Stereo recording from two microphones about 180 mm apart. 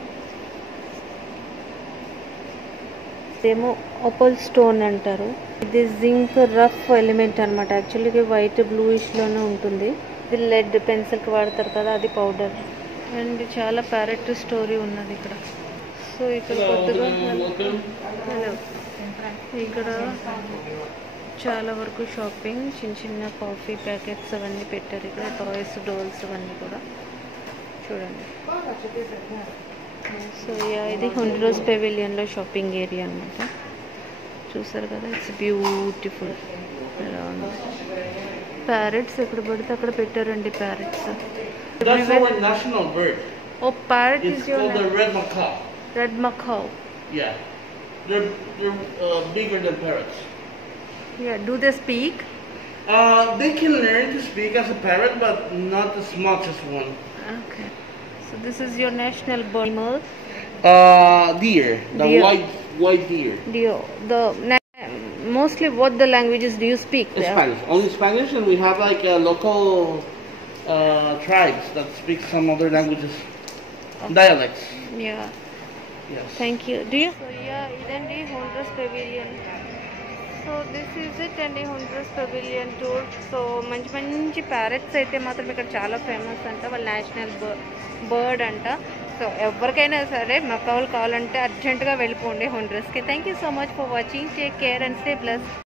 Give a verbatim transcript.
ఏమో Opal stone అంటారు. ఇది జింక్ రఫ్ ఎలిమెంట్ అనమాట. యాక్చువల్గా వైట్ బ్లూయిష్లోనే ఉంటుంది. ఇది లెడ్ పెన్సిల్కి వాడతారు కదా, అది పౌడర్. అండ్ చాలా ప్యారెట్ స్టోరీ ఉన్నది ఇక్కడ. సో ఇక్కడ కొత్తగా ఇక్కడ చాలా వరకు షాపింగ్, చిన్న చిన్న కాఫీ ప్యాకెట్స్ అవన్నీ పెట్టారు ఇక్కడ. టాయ్స్, డోల్స్ అవన్నీ కూడా చూడండి. సో యా ఇది హండ్రోస్ పెవిలియన్లో షాపింగ్ ఏరియా అనమాట. చూసారు కదా, ఇట్స్ బ్యూటిఫుల్. ఎలా ఉంది. ప్యారెట్స్ ఎక్కడ పడితే అక్కడ పెట్టారండి. Parrots. Oh parrot is your red macaw. Red macaw. Yeah. They're they're uh, bigger than parrots. Yeah. Do they speak? Uh, they can learn to speak as a parrot, but not as much as one. Okay. So this is your national bird animal. Uh, deer. The deer. white white deer. Deer. The mostly what the languages do you speak there? Spanish. Only Spanish, and we have like a local uh, tribes that speak some other languages, okay. Dialects. Yeah. Yes. Thank you. Do you? So yeah, idandi Honduras Pavilion. So this is it andi Honduras Pavilion tour. So manchi manchi parrots aithe matram ikkada chaala famous anta. Val national bird anta. So everkaina sare macaw kavalante urgent ga vellipondi Honduras ki. Thank you so much for watching. Take care and stay blessed.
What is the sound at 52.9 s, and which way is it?
Speech, 50° right (ahead or behind).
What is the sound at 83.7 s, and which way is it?
A woman's voice, centre (ahead or behind).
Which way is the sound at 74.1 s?
55° left (ahead or behind).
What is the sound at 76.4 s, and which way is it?
A woman's voice, 5° left (ahead or behind).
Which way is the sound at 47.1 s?
50° right (ahead or behind).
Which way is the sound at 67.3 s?
30° right (ahead or behind).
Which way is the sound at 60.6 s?
55° right (ahead or behind).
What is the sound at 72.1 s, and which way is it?
A man's voice, 55° left (ahead or behind).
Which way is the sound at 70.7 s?
40° left (ahead or behind).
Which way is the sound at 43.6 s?
10° right (ahead or behind).